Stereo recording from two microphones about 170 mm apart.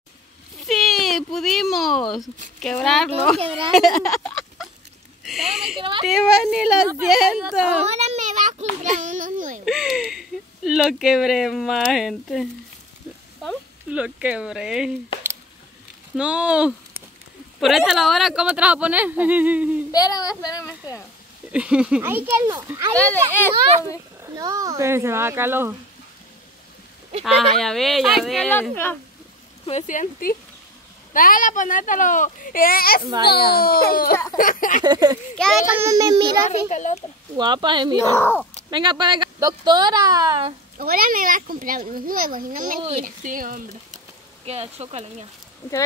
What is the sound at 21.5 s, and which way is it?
Speech, 5° right (ahead or behind).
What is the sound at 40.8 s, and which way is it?
A child's voice, 60° right (ahead or behind).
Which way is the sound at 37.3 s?
25° right (ahead or behind).